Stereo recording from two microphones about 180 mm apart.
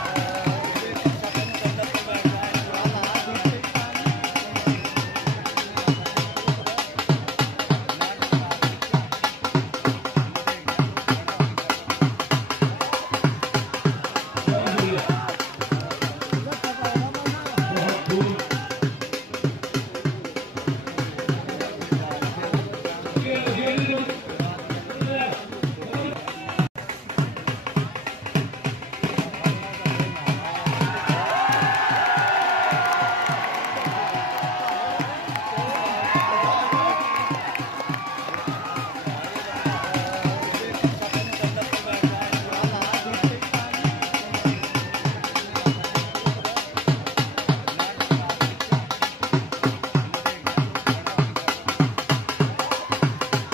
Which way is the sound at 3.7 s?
45° right (ahead or behind).